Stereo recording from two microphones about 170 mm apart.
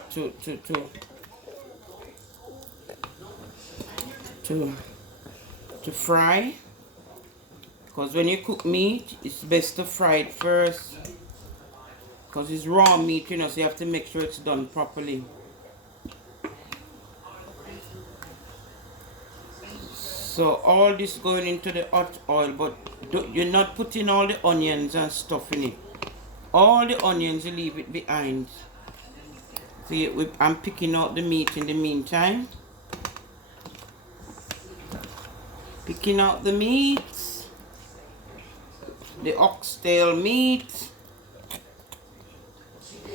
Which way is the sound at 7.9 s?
55° right (ahead or behind).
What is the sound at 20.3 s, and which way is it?
Speech, 60° right (ahead or behind).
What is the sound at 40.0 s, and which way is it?
Speech, 45° right (ahead or behind).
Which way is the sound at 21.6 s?
55° right (ahead or behind).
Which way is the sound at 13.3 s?
55° right (ahead or behind).